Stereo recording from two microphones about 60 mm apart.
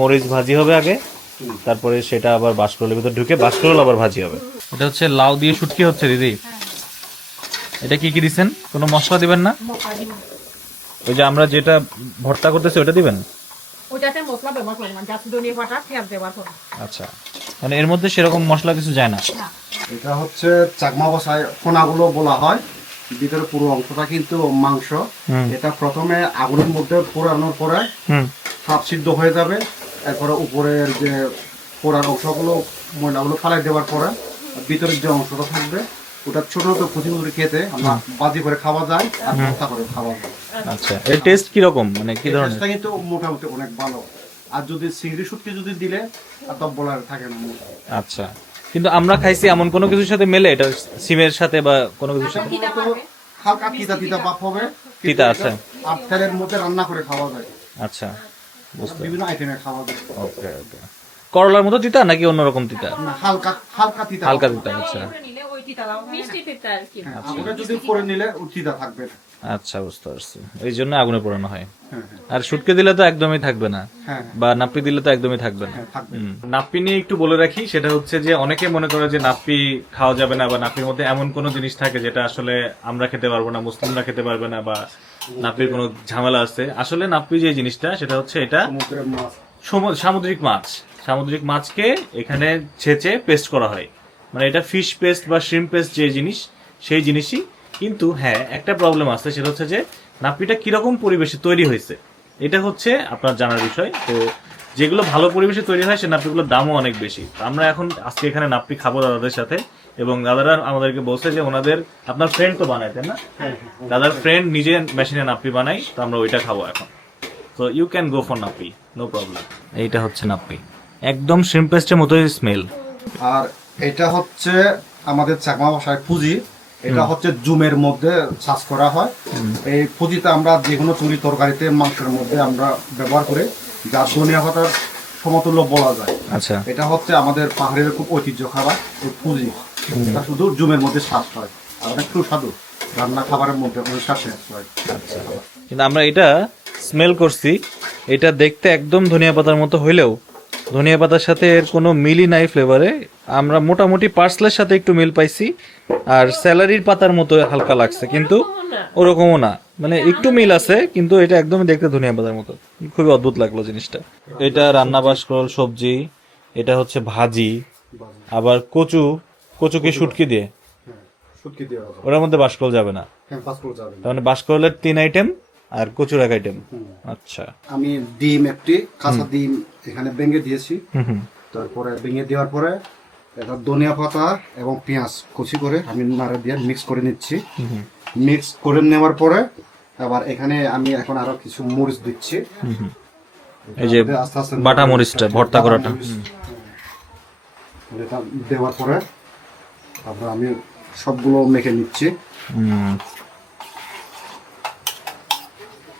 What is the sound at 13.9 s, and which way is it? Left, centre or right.
Speech, left.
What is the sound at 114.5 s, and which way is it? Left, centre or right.
Speech, centre.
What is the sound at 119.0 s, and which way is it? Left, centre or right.
Speech, centre.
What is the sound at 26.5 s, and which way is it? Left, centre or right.
Speech, centre.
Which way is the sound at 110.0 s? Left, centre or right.
Centre.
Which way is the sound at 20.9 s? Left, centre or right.
Left.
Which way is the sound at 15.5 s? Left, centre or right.
Centre.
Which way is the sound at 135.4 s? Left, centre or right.
Centre.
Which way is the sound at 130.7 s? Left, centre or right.
Centre.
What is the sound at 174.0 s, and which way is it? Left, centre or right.
A man's voice, centre.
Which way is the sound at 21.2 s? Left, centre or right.
Centre.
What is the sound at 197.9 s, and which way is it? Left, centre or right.
Speech, left.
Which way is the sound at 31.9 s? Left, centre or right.
Centre.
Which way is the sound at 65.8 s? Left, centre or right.
Left.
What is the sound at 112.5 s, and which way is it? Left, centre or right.
Speech, centre.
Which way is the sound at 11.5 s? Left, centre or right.
Right.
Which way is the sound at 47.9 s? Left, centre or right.
Centre.